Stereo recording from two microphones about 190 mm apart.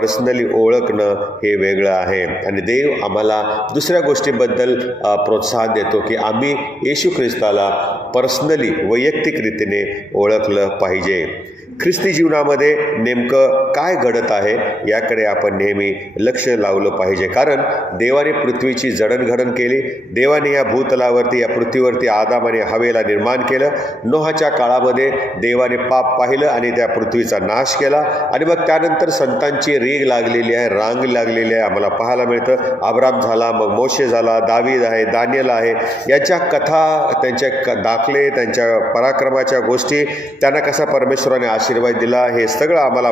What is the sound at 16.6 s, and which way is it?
A man's voice, 5° right (ahead or behind).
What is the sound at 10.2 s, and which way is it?
A man's voice, centre (ahead or behind).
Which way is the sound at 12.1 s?
5° right (ahead or behind).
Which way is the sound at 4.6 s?
20° left (ahead or behind).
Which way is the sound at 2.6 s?
Centre (ahead or behind).